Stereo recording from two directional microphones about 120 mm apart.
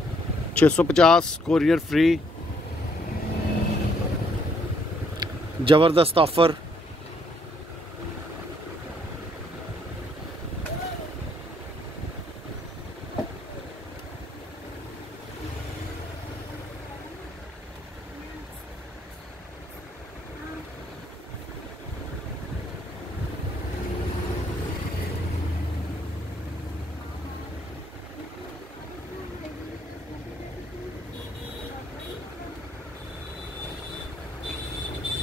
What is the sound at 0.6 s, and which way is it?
Speech, 10° left (ahead or behind).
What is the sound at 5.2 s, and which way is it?
Speech, 45° right (ahead or behind).